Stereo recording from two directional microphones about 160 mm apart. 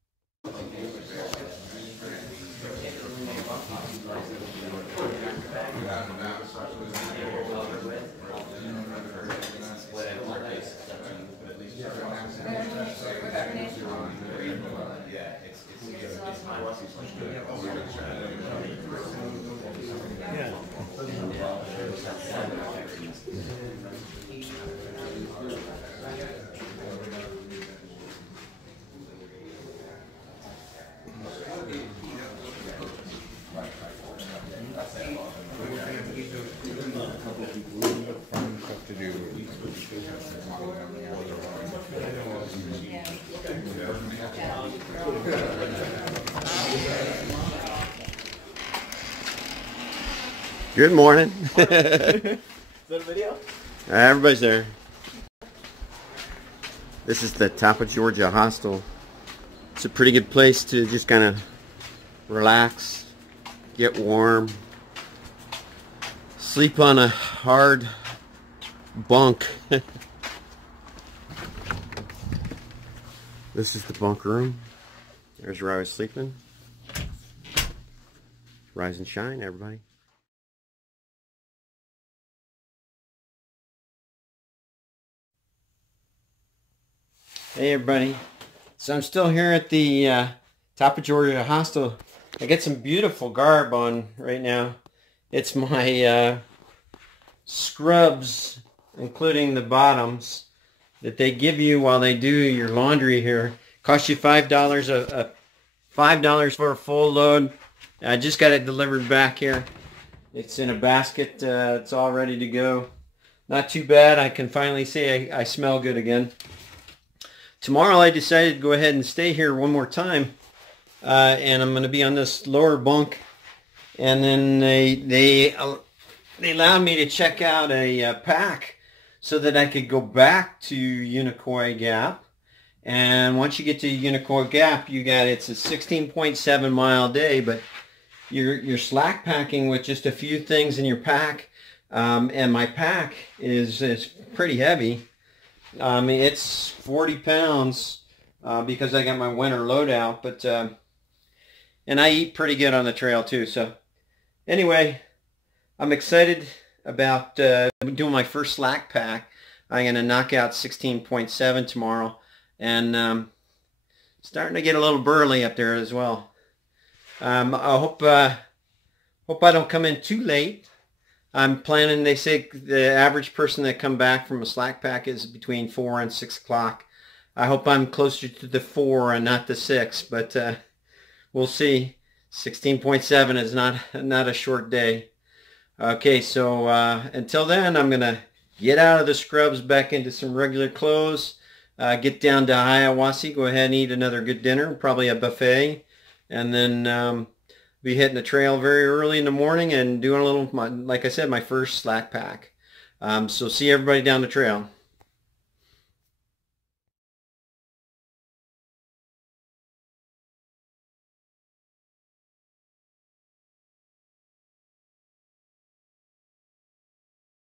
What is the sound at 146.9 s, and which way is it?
Speech, 30° left (ahead or behind).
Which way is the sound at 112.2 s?
10° left (ahead or behind).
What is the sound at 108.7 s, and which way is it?
Speech, 5° right (ahead or behind).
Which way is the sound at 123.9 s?
Centre (ahead or behind).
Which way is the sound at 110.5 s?
20° left (ahead or behind).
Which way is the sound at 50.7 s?
25° right (ahead or behind).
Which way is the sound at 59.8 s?
30° right (ahead or behind).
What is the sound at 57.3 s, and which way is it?
Speech, 20° right (ahead or behind).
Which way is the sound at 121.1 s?
40° right (ahead or behind).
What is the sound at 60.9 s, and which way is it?
Speech, 20° right (ahead or behind).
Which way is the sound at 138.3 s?
10° right (ahead or behind).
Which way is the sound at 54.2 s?
35° right (ahead or behind).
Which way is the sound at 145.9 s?
15° left (ahead or behind).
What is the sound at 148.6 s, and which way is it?
Speech, 10° left (ahead or behind).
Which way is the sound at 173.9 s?
Centre (ahead or behind).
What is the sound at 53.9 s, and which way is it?
Speech, 15° right (ahead or behind).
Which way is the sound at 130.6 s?
5° left (ahead or behind).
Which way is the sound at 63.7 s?
25° right (ahead or behind).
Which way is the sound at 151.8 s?
Centre (ahead or behind).